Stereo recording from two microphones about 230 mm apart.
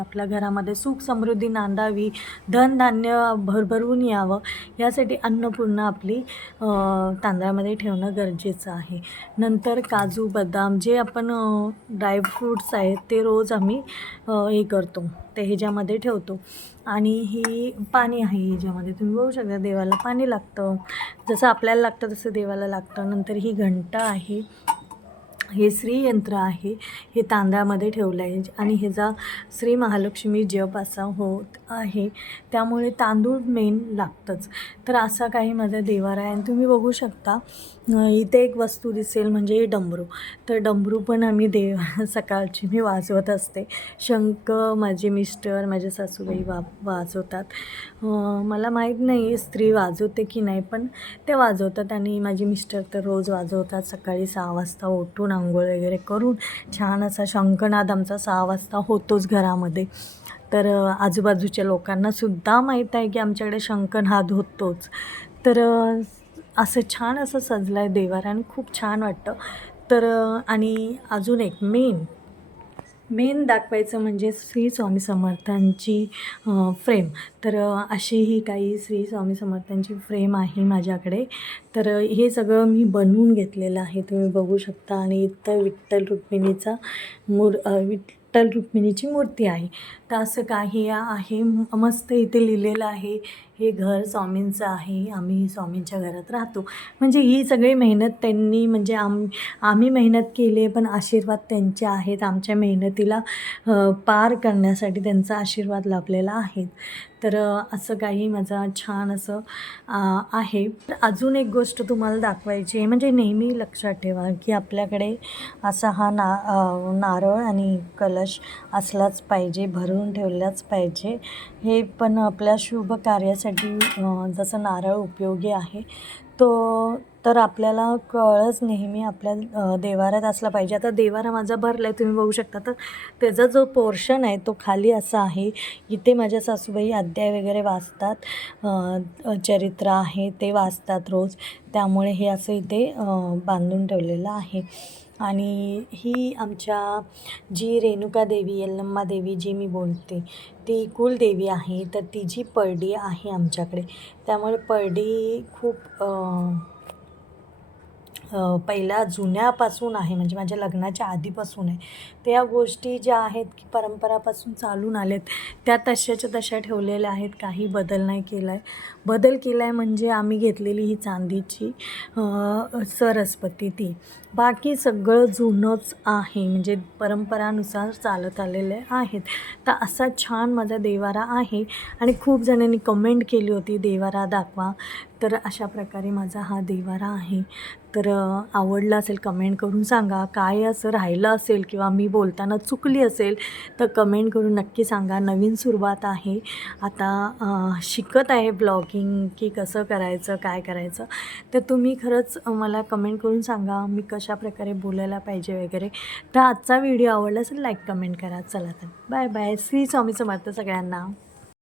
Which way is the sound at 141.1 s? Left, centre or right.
Centre.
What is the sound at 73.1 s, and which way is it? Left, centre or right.
A woman's voice, centre.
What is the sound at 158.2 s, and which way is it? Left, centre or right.
A woman's voice, centre.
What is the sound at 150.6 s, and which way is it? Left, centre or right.
A woman's voice, centre.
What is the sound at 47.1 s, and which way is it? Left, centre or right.
A woman's voice, centre.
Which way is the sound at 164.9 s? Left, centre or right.
Centre.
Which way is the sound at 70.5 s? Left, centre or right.
Centre.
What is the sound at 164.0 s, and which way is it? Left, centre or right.
A woman's voice, centre.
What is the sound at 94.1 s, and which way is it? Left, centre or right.
A woman's voice, centre.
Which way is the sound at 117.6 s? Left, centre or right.
Centre.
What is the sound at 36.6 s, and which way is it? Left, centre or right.
A woman's voice, left.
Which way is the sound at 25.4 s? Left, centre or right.
Centre.